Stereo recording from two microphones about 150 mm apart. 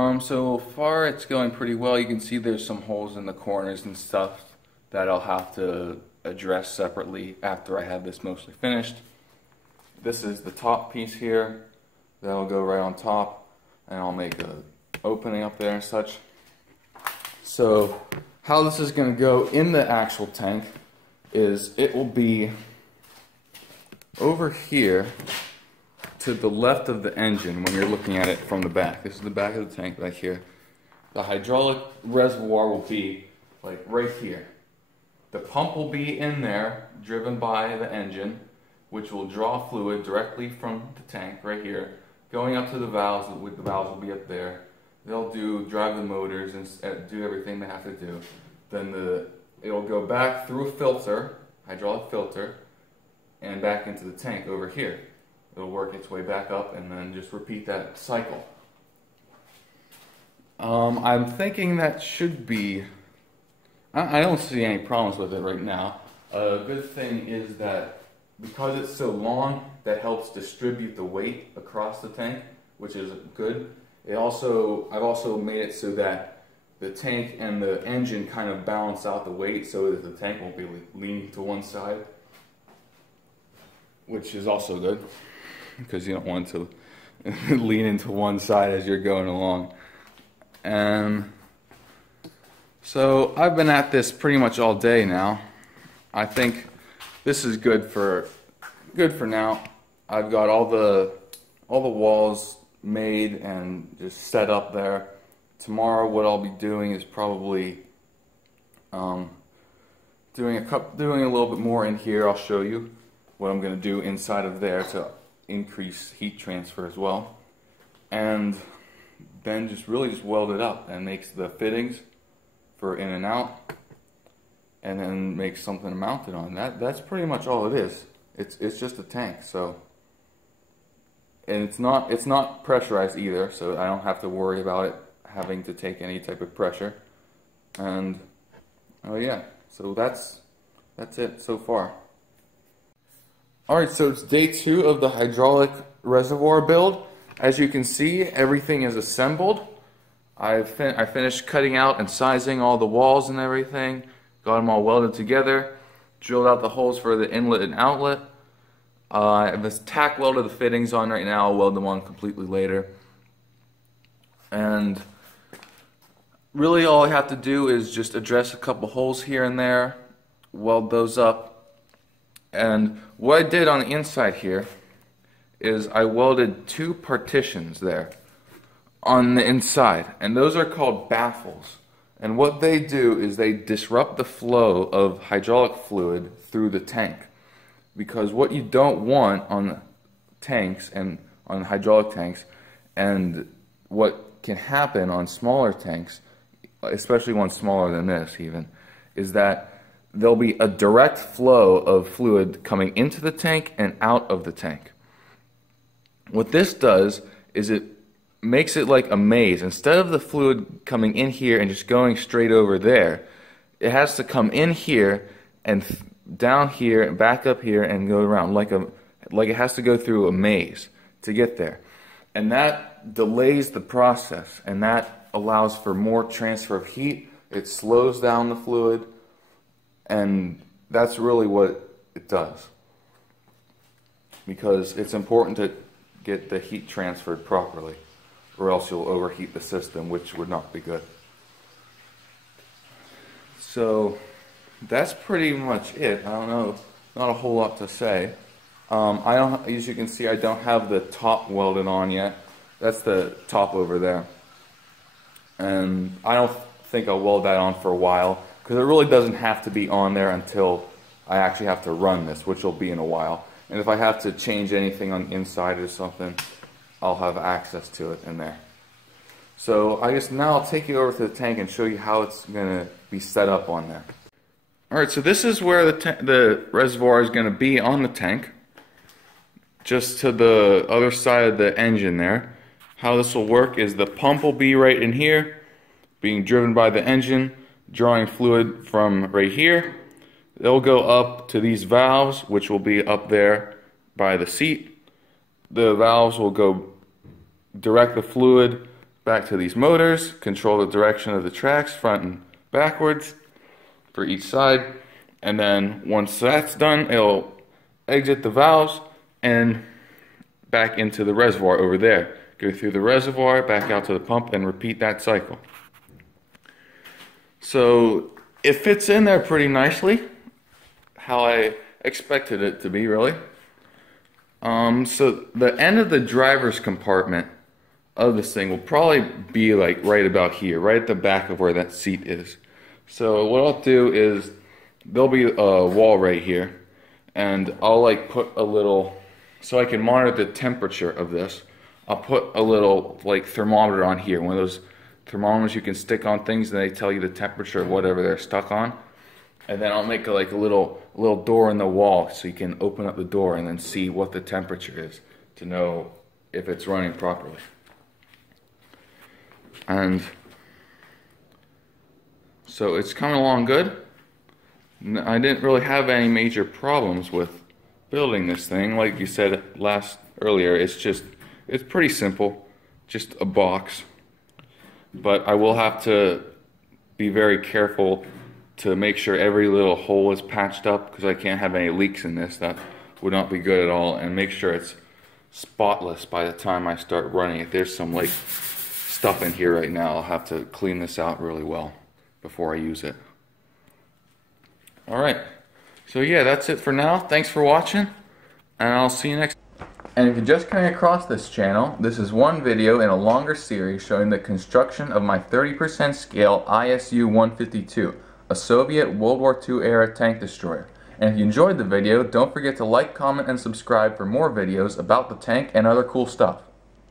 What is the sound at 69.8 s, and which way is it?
Speech, 20° right (ahead or behind).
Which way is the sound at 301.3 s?
5° right (ahead or behind).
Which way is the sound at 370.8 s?
Centre (ahead or behind).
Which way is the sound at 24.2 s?
15° left (ahead or behind).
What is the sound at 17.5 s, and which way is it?
Speech, 25° left (ahead or behind).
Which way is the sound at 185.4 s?
10° right (ahead or behind).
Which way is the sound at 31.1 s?
40° right (ahead or behind).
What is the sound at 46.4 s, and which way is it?
Speech, 10° right (ahead or behind).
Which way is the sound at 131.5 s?
15° right (ahead or behind).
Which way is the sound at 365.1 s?
10° right (ahead or behind).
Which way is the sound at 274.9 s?
5° right (ahead or behind).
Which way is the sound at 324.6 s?
10° right (ahead or behind).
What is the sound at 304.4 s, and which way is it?
A man's voice, 5° right (ahead or behind).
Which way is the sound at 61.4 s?
10° right (ahead or behind).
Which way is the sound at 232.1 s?
20° right (ahead or behind).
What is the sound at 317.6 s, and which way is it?
Speech, 5° right (ahead or behind).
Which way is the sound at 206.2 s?
5° right (ahead or behind).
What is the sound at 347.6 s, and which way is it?
Speech, centre (ahead or behind).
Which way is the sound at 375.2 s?
5° right (ahead or behind).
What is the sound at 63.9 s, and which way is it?
Speech, centre (ahead or behind).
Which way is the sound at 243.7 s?
5° right (ahead or behind).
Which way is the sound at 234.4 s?
10° right (ahead or behind).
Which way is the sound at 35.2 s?
15° right (ahead or behind).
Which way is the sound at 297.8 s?
10° right (ahead or behind).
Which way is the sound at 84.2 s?
70° right (ahead or behind).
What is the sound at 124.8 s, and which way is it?
Speech, 15° right (ahead or behind).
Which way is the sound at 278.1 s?
Centre (ahead or behind).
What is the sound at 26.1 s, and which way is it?
Speech, 20° left (ahead or behind).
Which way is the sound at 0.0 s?
5° left (ahead or behind).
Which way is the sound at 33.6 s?
20° right (ahead or behind).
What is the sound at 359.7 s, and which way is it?
Speech, 5° right (ahead or behind).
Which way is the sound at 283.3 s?
Centre (ahead or behind).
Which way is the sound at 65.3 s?
40° right (ahead or behind).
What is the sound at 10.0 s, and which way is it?
Speech, 15° left (ahead or behind).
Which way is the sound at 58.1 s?
25° right (ahead or behind).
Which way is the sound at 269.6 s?
15° right (ahead or behind).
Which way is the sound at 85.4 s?
Centre (ahead or behind).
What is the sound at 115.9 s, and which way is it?
Speech, 15° right (ahead or behind).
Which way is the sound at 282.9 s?
Centre (ahead or behind).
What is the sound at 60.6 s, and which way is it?
Speech, 45° right (ahead or behind).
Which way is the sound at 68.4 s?
25° right (ahead or behind).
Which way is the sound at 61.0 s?
20° right (ahead or behind).